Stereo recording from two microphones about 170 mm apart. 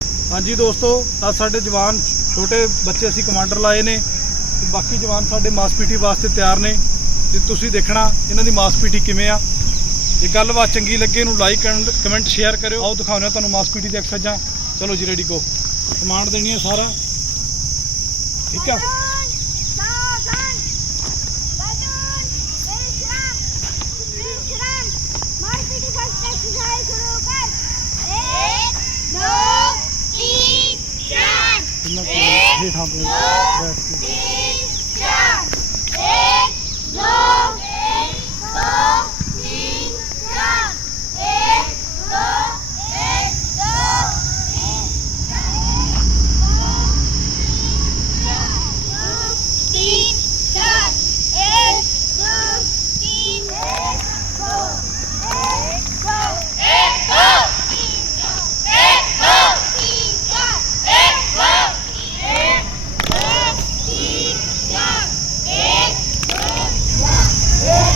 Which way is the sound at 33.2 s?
5° left (ahead or behind).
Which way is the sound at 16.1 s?
45° left (ahead or behind).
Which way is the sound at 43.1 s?
Centre (ahead or behind).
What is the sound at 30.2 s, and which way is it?
Child singing, 30° left (ahead or behind).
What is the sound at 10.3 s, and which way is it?
Cricket, centre (ahead or behind).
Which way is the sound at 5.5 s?
Centre (ahead or behind).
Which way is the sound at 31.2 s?
30° left (ahead or behind).